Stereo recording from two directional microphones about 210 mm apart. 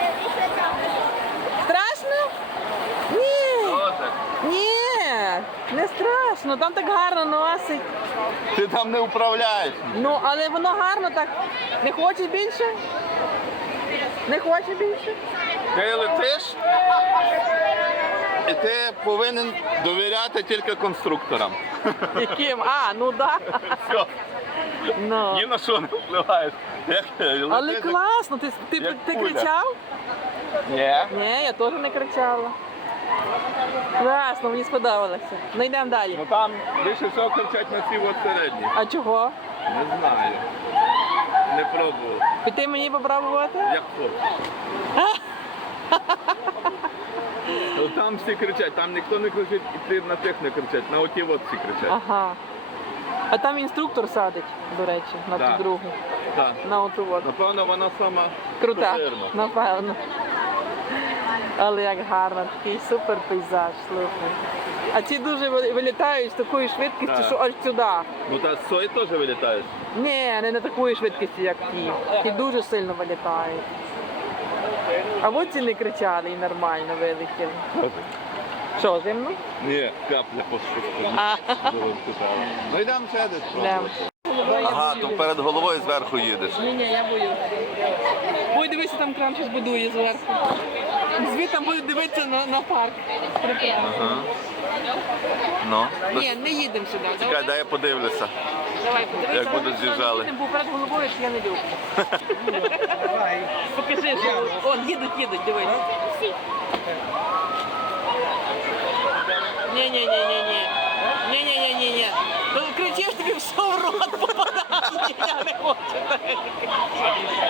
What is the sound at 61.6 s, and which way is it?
Speech, 15° right (ahead or behind).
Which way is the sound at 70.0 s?
15° right (ahead or behind).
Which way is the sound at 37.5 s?
45° left (ahead or behind).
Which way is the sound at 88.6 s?
55° right (ahead or behind).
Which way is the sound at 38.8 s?
25° right (ahead or behind).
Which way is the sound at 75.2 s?
15° right (ahead or behind).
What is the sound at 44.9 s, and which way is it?
Speech, 25° right (ahead or behind).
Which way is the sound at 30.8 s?
Centre (ahead or behind).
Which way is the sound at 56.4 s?
50° left (ahead or behind).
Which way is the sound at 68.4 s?
50° left (ahead or behind).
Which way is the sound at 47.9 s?
55° left (ahead or behind).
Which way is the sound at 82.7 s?
40° left (ahead or behind).